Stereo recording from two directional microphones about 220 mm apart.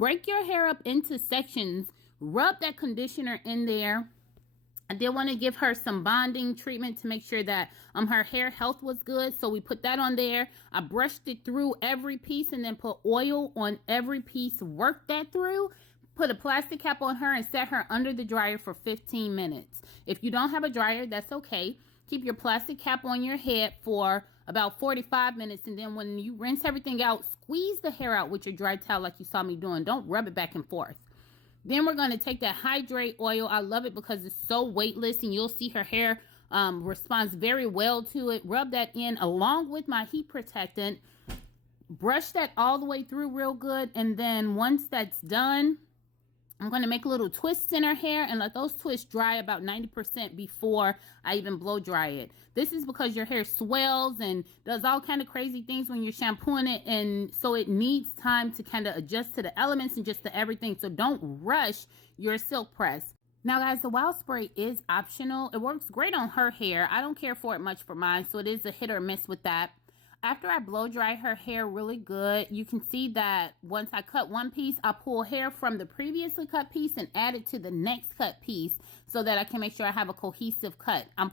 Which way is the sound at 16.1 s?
10° left (ahead or behind).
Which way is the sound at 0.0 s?
30° left (ahead or behind).